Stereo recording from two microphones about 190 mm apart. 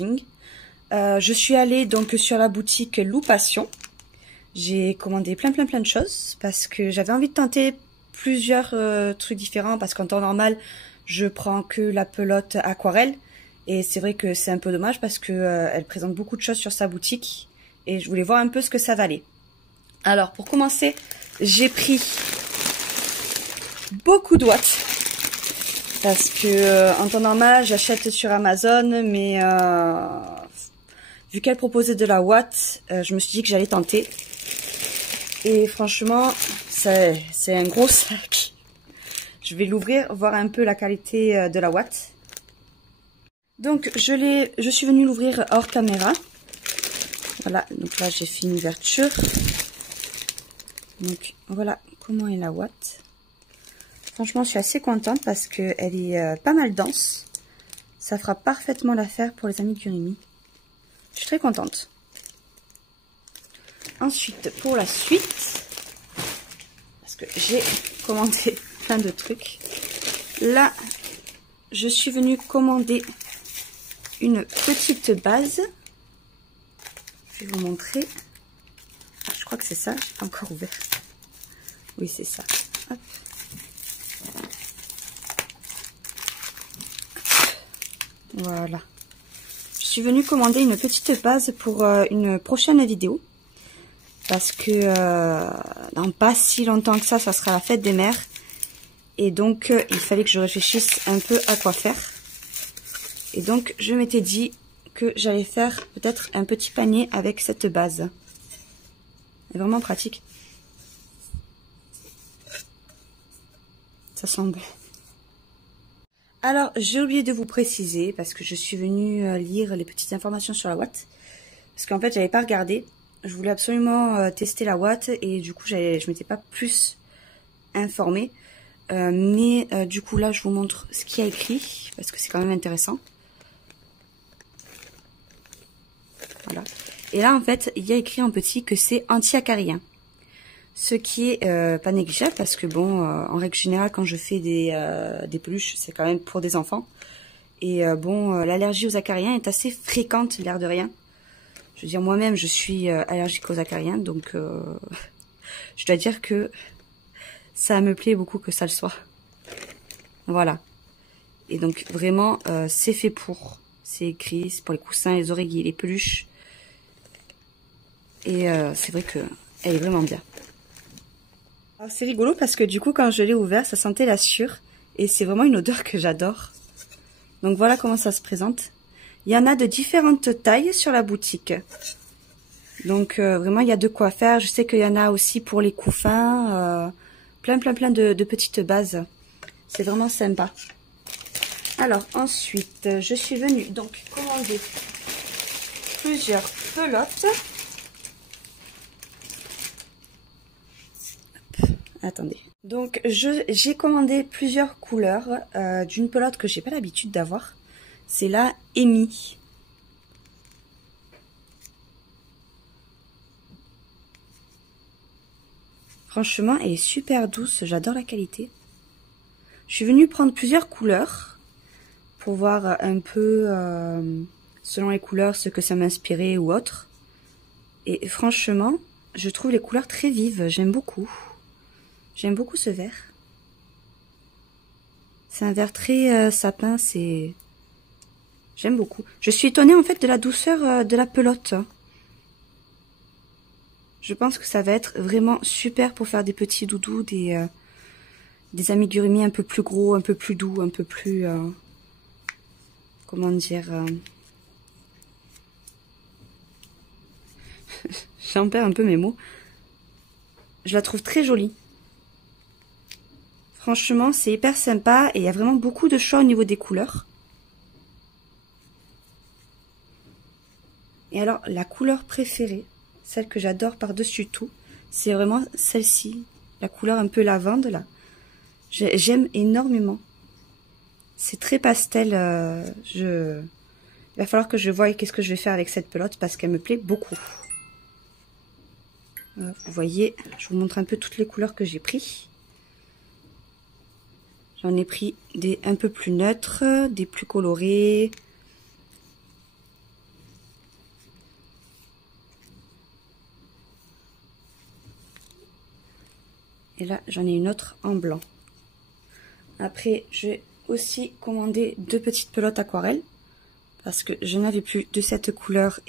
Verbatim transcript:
Euh, je suis allée donc sur la boutique Loupation. J'ai commandé plein plein plein de choses parce que j'avais envie de tenter plusieurs euh, trucs différents, parce qu'en temps normal je prends que la pelote aquarelle et c'est vrai que c'est un peu dommage parce que euh, elle présente beaucoup de choses sur sa boutique et je voulais voir un peu ce que ça valait. Alors pour commencer, j'ai pris beaucoup de watts parce que euh, en temps normal j'achète sur Amazon, mais euh, vu qu'elle proposait de la watt, euh, je me suis dit que j'allais tenter. Et franchement, c'est un gros sac. Je vais l'ouvrir, voir un peu la qualité de la watt. Donc, je l'ai, je suis venue l'ouvrir hors caméra. Voilà, donc là, j'ai fait une ouverture. Donc, voilà comment est la watt. Franchement, je suis assez contente parce qu'elle est euh, pas mal dense. Ça fera parfaitement l'affaire pour les amis de Gurimi. Je suis très contente. Ensuite, pour la suite, parce que j'ai commandé plein de trucs, là, je suis venue commander une petite base. Je vais vous montrer. Ah, je crois que c'est ça, je n'ai pas encore ouvert. Oui, c'est ça. Hop. Voilà. Je suis venue commander une petite base pour euh, une prochaine vidéo. Parce que euh, dans pas si longtemps que ça, ça sera la fête des mères. Et donc, euh, il fallait que je réfléchisse un peu à quoi faire. Et donc, je m'étais dit que j'allais faire peut-être un petit panier avec cette base. C'est vraiment pratique. Ça sent bon. Alors, j'ai oublié de vous préciser, parce que je suis venue lire les petites informations sur la watt. Parce qu'en fait, j'avais pas regardé. Je voulais absolument euh, tester la watt et du coup je m'étais pas plus informée. Euh, mais euh, du coup là je vous montre ce qu'il y a écrit parce que c'est quand même intéressant. Voilà. Et là en fait il y a écrit en petit que c'est anti-acarien. Ce qui est euh, pas négligeable parce que bon euh, en règle générale quand je fais des, euh, des peluches c'est quand même pour des enfants. Et euh, bon euh, l'allergie aux acariens est assez fréquente l'air de rien. Je veux dire, moi-même, je suis euh, allergique aux acariens, donc euh, je dois dire que ça me plaît beaucoup que ça le soit. Voilà. Et donc, vraiment, euh, c'est fait pour. C'est écrit, c'est pour les coussins, les oreillers, les peluches. Et euh, c'est vrai qu'elle est vraiment bien. C'est rigolo parce que du coup quand je l'ai ouvert ça sentait la sûre. Et c'est vraiment une odeur que j'adore. Donc voilà comment ça se présente. Il y en a de différentes tailles sur la boutique. Donc euh, vraiment il y a de quoi faire. Je sais qu'il y en a aussi pour les couffins. Euh, plein plein plein de, de petites bases. C'est vraiment sympa. Alors ensuite je suis venue donc commander plusieurs pelotes. Hop, attendez. Donc j'ai commandé plusieurs couleurs euh, d'une pelote que j'ai pas l'habitude d'avoir. C'est la Amy. Franchement, elle est super douce. J'adore la qualité. Je suis venue prendre plusieurs couleurs pour voir un peu euh, selon les couleurs ce que ça m'inspirait ou autre. Et franchement, je trouve les couleurs très vives. J'aime beaucoup. J'aime beaucoup ce vert. C'est un vert très euh, sapin, c'est... J'aime beaucoup. Je suis étonnée en fait de la douceur euh, de la pelote. Je pense que ça va être vraiment super pour faire des petits doudous, des, euh, des amigurumi un peu plus gros, un peu plus doux, un peu plus... Euh, comment dire... Euh... J'en perds un peu mes mots. Je la trouve très jolie. Franchement, c'est hyper sympa et il y a vraiment beaucoup de choix au niveau des couleurs. Et alors, la couleur préférée, celle que j'adore par-dessus tout, c'est vraiment celle-ci. La couleur un peu lavande, là. J'aime énormément. C'est très pastel. Euh, je... Il va falloir que je voie qu'est-ce que je vais faire avec cette pelote parce qu'elle me plaît beaucoup. Voilà, vous voyez, je vous montre un peu toutes les couleurs que j'ai pris. J'en ai pris des un peu plus neutres, des plus colorés. Et là, j'en ai une autre en blanc. Après, j'ai aussi commandé deux petites pelotes aquarelles. Parce que je n'avais plus de cette couleur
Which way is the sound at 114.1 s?
35° right (ahead or behind).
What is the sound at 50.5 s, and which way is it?
Typing, 15° right (ahead or behind).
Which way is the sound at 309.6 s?
55° right (ahead or behind).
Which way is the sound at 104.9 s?
35° right (ahead or behind).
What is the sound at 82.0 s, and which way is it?
Speech, 30° right (ahead or behind).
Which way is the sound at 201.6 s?
35° right (ahead or behind).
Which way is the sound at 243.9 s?
55° right (ahead or behind).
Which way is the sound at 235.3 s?
45° right (ahead or behind).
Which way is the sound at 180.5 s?
50° right (ahead or behind).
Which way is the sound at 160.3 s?
50° right (ahead or behind).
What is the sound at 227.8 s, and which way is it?
Speech, 50° right (ahead or behind).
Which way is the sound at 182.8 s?
50° right (ahead or behind).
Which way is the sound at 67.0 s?
40° right (ahead or behind).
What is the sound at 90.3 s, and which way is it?
Speech, 30° right (ahead or behind).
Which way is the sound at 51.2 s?
30° right (ahead or behind).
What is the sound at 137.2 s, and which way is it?
Speech, 45° right (ahead or behind).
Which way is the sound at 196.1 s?
60° right (ahead or behind).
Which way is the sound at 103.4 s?
40° right (ahead or behind).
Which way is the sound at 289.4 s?
45° right (ahead or behind).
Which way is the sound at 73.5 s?
Centre (ahead or behind).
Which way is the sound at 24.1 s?
40° right (ahead or behind).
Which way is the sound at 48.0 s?
30° right (ahead or behind).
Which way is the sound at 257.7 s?
50° right (ahead or behind).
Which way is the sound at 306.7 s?
55° right (ahead or behind).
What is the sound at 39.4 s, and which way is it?
Speech, 40° right (ahead or behind).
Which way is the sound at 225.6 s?
50° right (ahead or behind).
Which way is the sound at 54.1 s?
20° right (ahead or behind).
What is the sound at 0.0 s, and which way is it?
Speech, 30° right (ahead or behind).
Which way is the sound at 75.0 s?
65° right (ahead or behind).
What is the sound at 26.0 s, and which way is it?
Speech, 30° right (ahead or behind).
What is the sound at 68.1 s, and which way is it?
Speech, 15° right (ahead or behind).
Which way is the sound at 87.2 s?
Centre (ahead or behind).